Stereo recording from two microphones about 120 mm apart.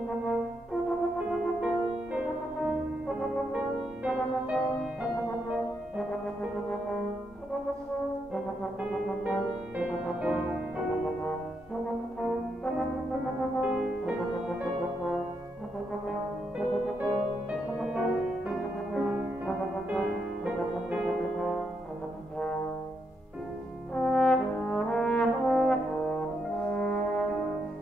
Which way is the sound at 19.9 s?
10° right (ahead or behind).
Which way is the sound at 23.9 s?
5° left (ahead or behind).